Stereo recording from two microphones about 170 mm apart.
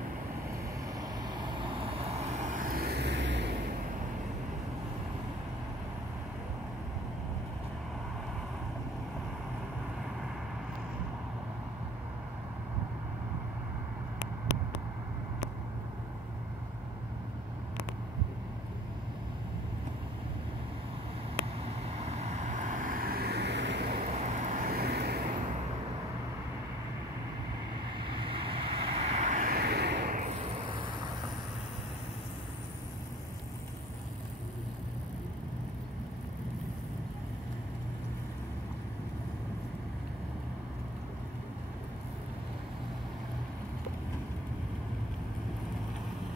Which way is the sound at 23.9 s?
40° right (ahead or behind).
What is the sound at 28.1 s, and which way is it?
Vehicle, 30° right (ahead or behind).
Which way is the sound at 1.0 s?
25° right (ahead or behind).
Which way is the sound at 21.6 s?
40° right (ahead or behind).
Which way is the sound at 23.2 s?
75° right (ahead or behind).